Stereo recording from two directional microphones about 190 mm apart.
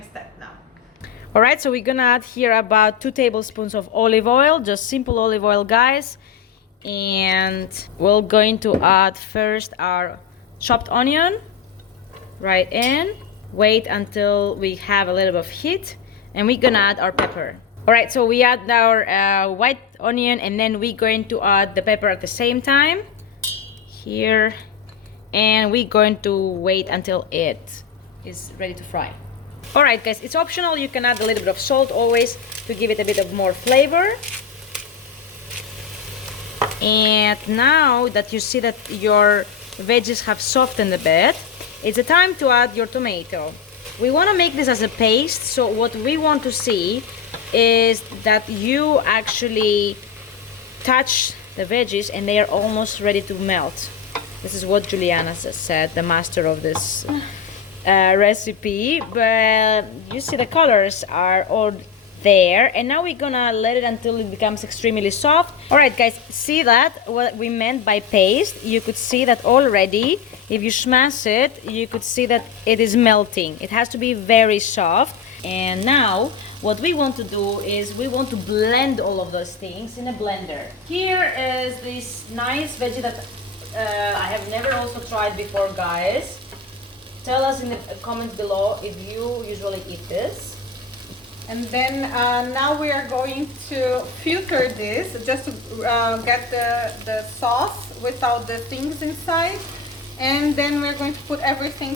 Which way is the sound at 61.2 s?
40° left (ahead or behind).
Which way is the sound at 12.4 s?
55° left (ahead or behind).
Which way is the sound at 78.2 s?
55° left (ahead or behind).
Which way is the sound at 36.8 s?
55° left (ahead or behind).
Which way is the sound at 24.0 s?
55° left (ahead or behind).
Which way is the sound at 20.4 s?
50° left (ahead or behind).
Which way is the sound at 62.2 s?
40° left (ahead or behind).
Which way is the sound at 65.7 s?
50° left (ahead or behind).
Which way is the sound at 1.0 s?
50° left (ahead or behind).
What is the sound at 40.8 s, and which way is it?
Speech, 55° left (ahead or behind).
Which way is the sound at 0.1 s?
Centre (ahead or behind).